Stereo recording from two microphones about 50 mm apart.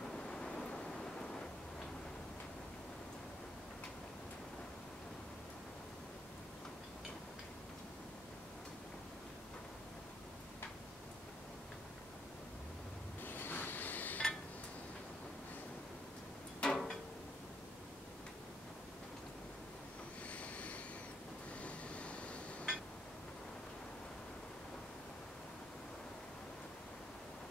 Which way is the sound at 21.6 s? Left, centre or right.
Left.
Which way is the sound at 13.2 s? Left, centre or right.
Left.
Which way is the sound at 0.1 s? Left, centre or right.
Centre.